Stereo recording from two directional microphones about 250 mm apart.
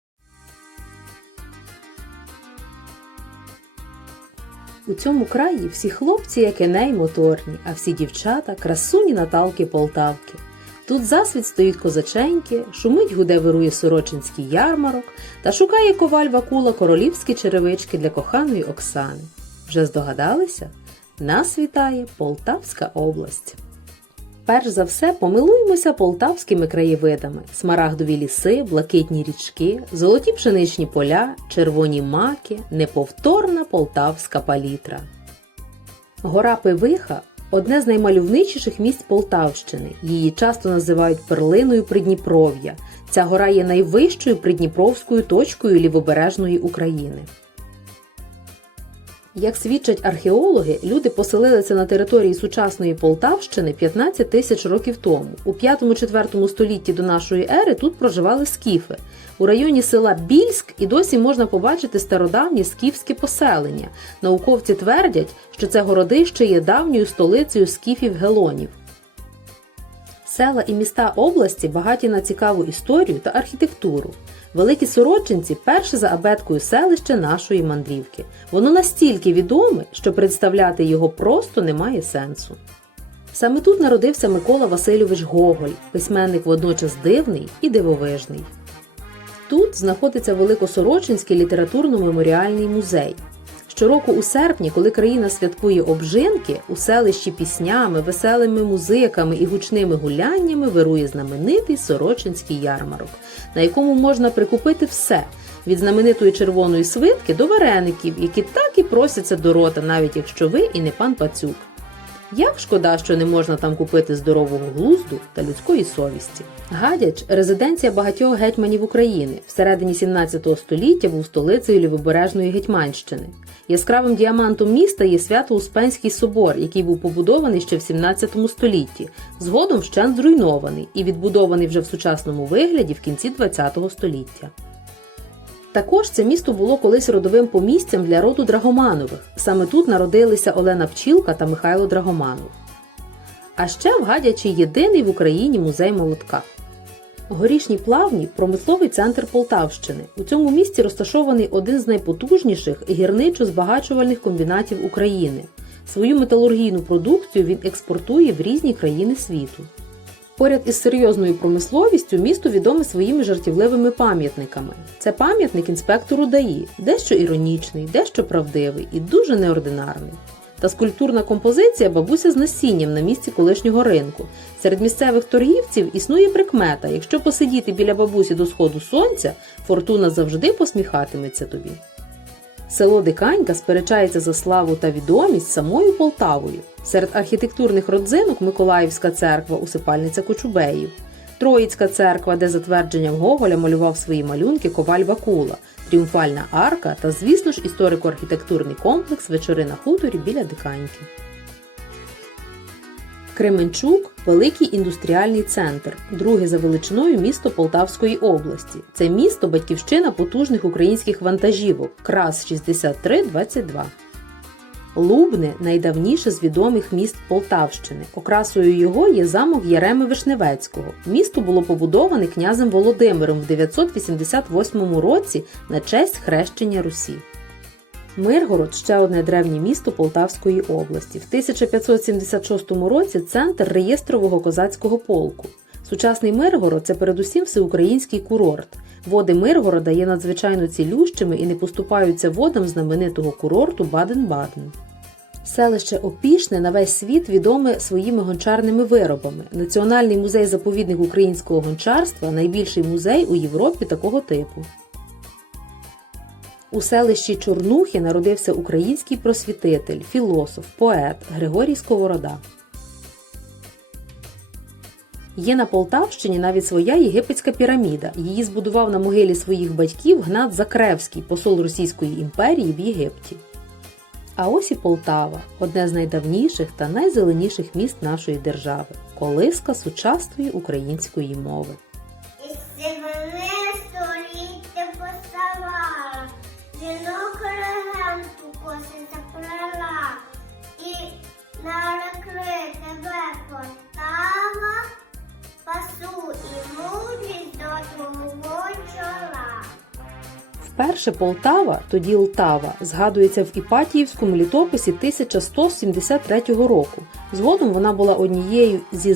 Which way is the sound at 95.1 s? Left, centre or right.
Right.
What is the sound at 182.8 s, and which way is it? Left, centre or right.
A woman's voice, right.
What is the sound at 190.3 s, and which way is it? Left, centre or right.
Speech, right.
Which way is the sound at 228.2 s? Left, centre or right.
Right.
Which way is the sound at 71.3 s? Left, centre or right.
Right.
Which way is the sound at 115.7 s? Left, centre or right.
Right.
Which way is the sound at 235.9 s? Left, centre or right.
Right.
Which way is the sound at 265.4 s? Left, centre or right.
Right.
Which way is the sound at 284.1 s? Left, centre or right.
Right.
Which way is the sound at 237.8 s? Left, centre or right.
Right.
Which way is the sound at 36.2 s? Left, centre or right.
Right.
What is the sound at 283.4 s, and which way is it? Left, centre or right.
Child singing, centre.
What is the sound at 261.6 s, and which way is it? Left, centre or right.
Speech, right.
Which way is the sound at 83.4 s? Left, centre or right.
Right.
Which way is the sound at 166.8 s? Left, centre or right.
Right.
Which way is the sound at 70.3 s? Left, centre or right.
Right.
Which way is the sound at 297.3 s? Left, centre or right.
Centre.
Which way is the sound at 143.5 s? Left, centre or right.
Right.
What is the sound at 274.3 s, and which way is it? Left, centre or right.
Speech, right.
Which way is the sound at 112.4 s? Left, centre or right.
Right.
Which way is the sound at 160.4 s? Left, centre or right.
Right.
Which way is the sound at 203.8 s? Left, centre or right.
Right.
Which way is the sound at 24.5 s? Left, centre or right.
Right.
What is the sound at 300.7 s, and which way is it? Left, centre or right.
Speech, right.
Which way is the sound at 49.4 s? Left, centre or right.
Right.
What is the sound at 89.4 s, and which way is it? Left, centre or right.
Speech, right.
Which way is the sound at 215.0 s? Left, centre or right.
Right.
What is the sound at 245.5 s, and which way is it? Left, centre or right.
A woman's voice, right.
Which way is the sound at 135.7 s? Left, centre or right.
Right.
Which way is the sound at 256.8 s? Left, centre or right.
Right.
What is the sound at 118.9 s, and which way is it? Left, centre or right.
Speech, right.